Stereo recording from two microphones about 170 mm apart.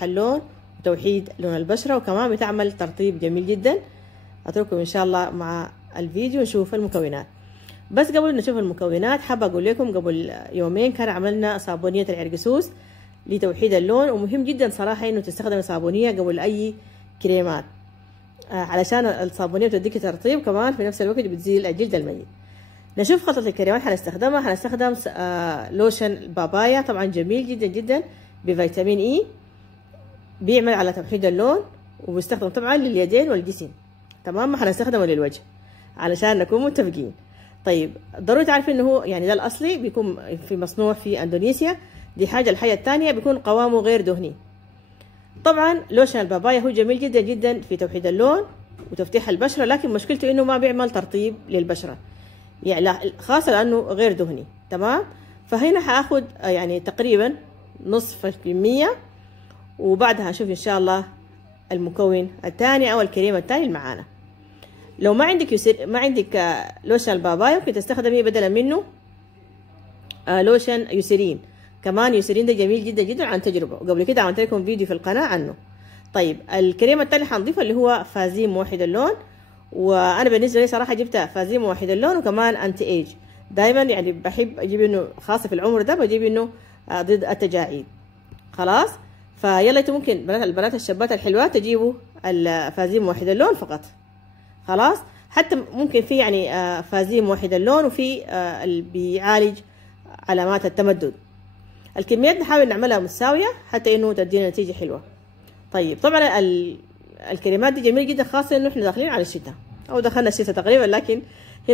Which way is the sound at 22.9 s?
15° left (ahead or behind).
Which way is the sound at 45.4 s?
15° left (ahead or behind).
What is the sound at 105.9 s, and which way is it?
Speech, 15° left (ahead or behind).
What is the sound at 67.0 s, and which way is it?
A woman's voice, 15° left (ahead or behind).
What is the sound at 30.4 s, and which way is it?
A woman's voice, 15° left (ahead or behind).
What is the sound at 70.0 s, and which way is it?
A woman's voice, 15° left (ahead or behind).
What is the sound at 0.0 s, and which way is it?
A woman's voice, 15° left (ahead or behind).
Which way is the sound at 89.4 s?
15° left (ahead or behind).